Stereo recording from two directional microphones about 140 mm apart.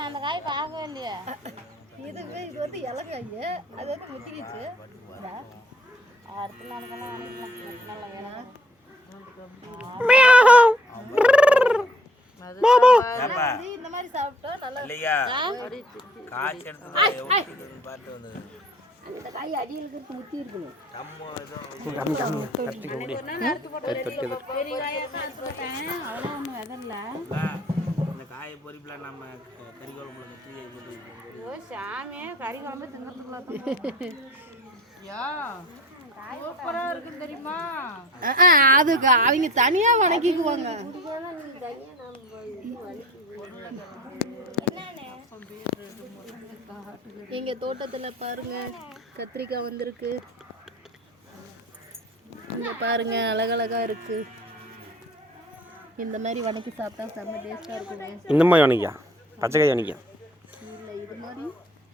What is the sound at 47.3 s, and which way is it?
Speech, 40° right (ahead or behind).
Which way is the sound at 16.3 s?
15° left (ahead or behind).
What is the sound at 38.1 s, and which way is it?
A woman's voice, 90° right.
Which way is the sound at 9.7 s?
10° right (ahead or behind).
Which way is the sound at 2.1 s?
50° right (ahead or behind).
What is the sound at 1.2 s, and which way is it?
Music, 50° right (ahead or behind).